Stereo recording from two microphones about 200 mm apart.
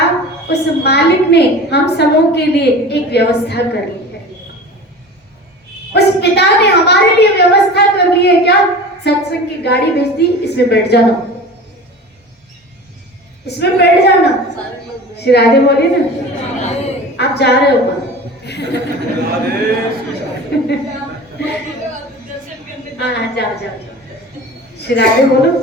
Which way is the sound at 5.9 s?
55° left (ahead or behind).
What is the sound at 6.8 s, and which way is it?
A woman's voice, 55° left (ahead or behind).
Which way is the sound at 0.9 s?
55° left (ahead or behind).